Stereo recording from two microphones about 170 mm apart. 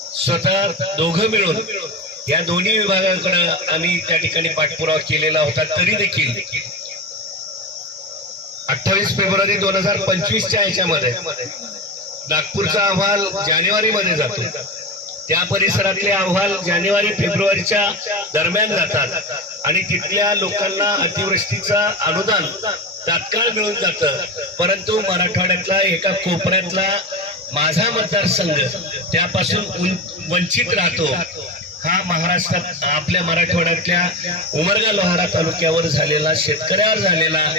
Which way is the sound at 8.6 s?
20° right (ahead or behind).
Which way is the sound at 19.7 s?
20° right (ahead or behind).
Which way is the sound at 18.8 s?
15° right (ahead or behind).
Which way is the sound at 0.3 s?
30° right (ahead or behind).